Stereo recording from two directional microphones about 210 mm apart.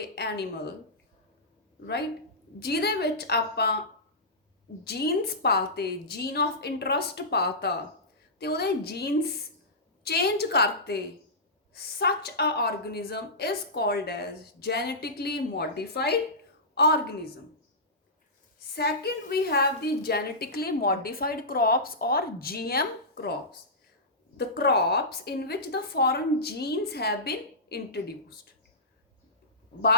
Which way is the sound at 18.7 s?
50° left (ahead or behind).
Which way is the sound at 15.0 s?
50° left (ahead or behind).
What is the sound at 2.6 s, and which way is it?
A woman's voice, 50° left (ahead or behind).